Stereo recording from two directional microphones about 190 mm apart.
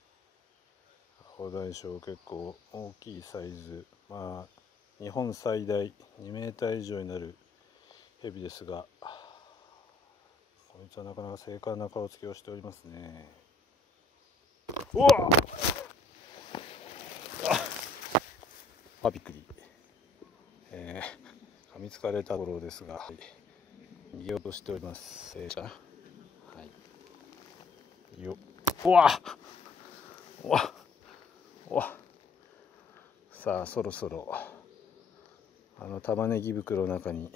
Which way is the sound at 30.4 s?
Centre (ahead or behind).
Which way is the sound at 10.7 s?
20° left (ahead or behind).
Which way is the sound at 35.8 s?
10° left (ahead or behind).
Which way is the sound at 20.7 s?
5° left (ahead or behind).